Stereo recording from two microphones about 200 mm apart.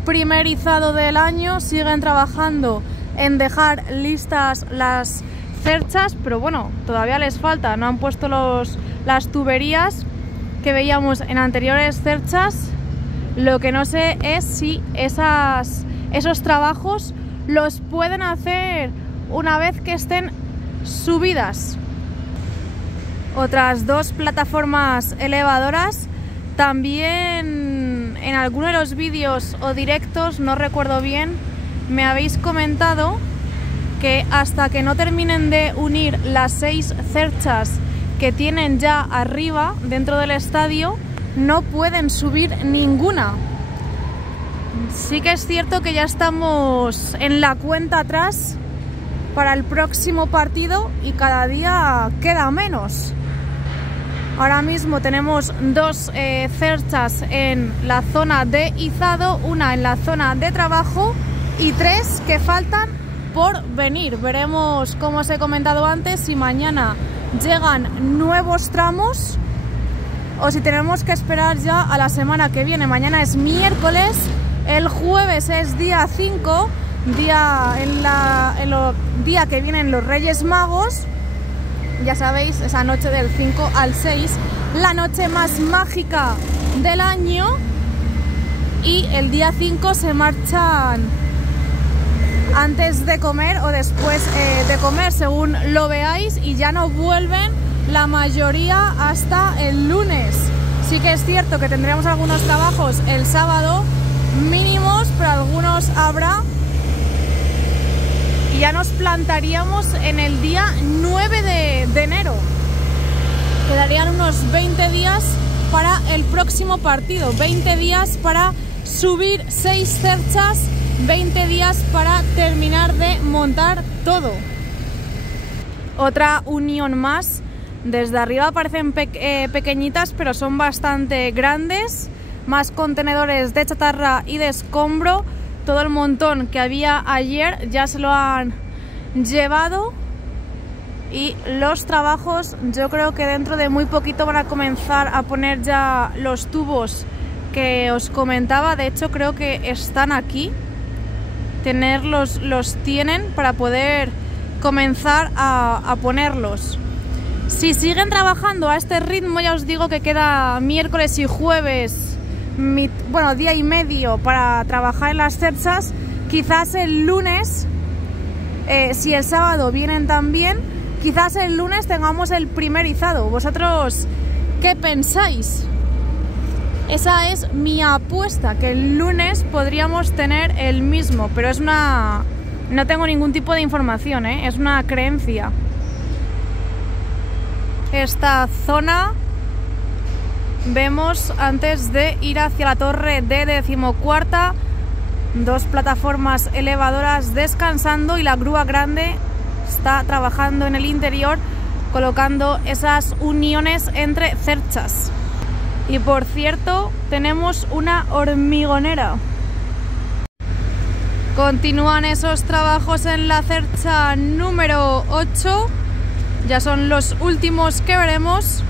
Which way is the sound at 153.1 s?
Centre (ahead or behind).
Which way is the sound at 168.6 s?
15° right (ahead or behind).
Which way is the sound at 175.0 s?
20° right (ahead or behind).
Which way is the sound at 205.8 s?
Centre (ahead or behind).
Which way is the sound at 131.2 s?
5° right (ahead or behind).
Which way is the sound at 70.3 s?
15° right (ahead or behind).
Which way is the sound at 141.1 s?
10° right (ahead or behind).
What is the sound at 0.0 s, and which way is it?
Speech, 20° right (ahead or behind).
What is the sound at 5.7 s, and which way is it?
Speech, centre (ahead or behind).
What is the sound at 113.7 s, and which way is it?
A woman's voice, 25° right (ahead or behind).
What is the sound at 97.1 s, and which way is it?
Speech, 25° right (ahead or behind).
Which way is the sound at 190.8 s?
Centre (ahead or behind).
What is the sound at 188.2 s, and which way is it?
Speech, centre (ahead or behind).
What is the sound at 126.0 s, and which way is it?
Speech, 5° right (ahead or behind).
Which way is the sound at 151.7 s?
5° right (ahead or behind).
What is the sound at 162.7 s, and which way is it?
Speech, 15° right (ahead or behind).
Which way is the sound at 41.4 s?
15° right (ahead or behind).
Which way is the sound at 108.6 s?
10° right (ahead or behind).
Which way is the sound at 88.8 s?
20° right (ahead or behind).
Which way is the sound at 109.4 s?
10° right (ahead or behind).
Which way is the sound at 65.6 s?
20° right (ahead or behind).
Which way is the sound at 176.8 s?
25° right (ahead or behind).